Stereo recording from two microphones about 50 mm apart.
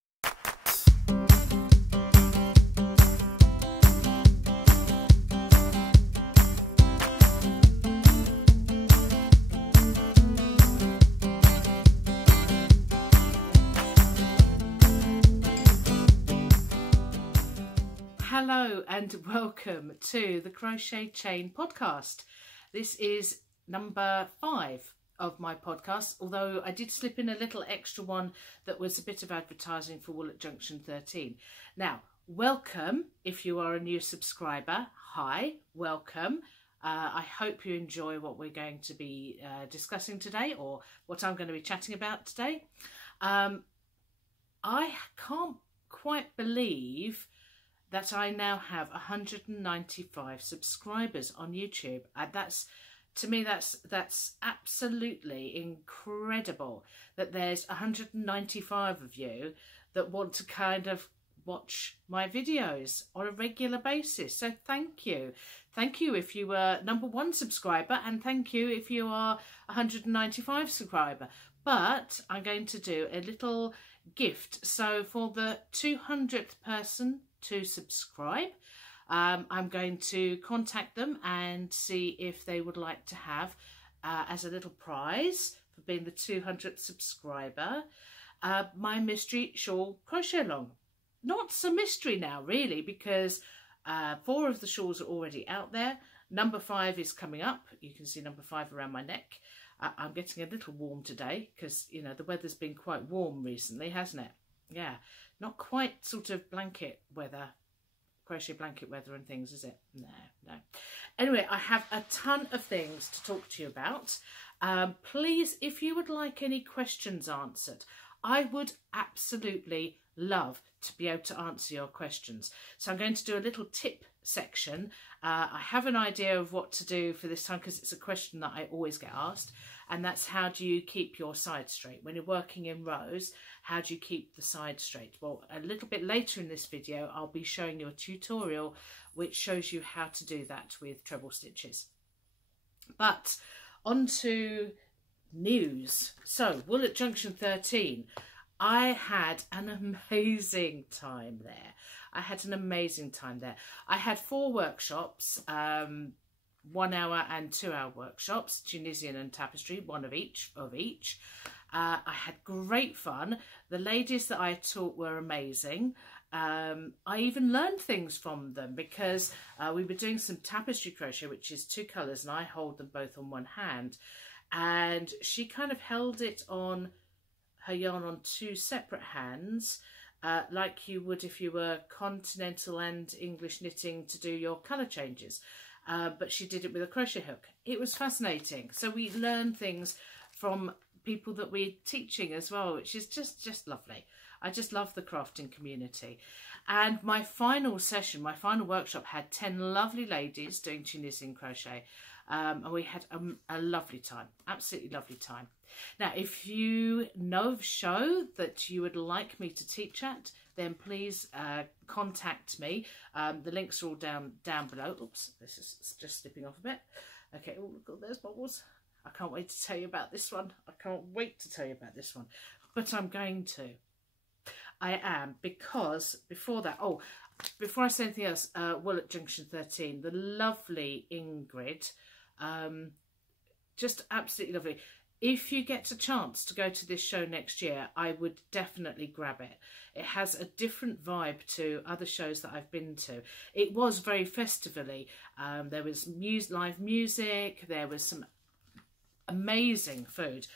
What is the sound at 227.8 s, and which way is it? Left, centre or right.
Speech, left.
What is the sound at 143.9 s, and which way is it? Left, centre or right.
Speech, centre.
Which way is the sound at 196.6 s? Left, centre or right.
Left.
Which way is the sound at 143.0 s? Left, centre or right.
Left.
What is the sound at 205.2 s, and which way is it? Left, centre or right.
Speech, left.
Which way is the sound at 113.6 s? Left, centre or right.
Left.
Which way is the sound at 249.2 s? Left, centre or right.
Left.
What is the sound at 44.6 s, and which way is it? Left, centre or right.
Speech, left.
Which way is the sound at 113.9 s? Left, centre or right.
Left.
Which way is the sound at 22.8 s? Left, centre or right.
Left.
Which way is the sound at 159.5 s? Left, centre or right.
Left.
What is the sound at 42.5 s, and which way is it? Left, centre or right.
Speech, left.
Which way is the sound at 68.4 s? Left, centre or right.
Left.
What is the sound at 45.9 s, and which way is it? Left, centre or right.
Speech, left.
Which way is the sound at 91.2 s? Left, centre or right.
Left.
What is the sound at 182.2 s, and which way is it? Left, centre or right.
Speech, left.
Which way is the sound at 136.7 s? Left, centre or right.
Left.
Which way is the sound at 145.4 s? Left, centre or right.
Left.